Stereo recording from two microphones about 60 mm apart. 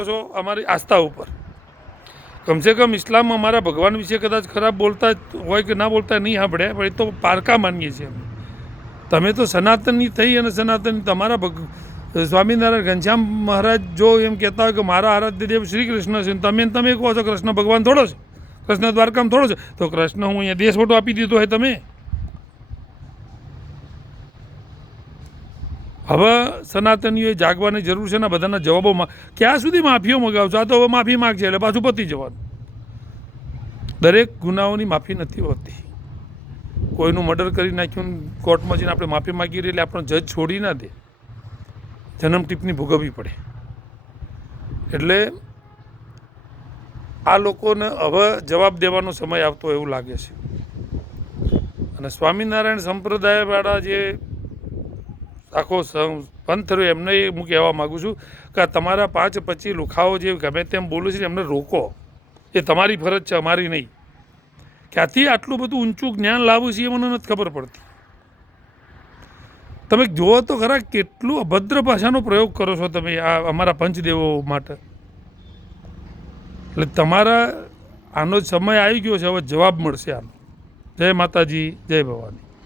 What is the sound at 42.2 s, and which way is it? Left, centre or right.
Speech, right.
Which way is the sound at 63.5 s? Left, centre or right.
Right.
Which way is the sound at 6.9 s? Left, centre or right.
Right.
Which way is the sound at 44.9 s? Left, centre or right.
Right.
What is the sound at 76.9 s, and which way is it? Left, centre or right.
A man's voice, right.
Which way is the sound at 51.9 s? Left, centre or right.
Right.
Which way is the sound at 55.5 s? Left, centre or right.
Right.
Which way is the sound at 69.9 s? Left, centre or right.
Right.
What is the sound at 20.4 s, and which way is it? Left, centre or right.
Speech, centre.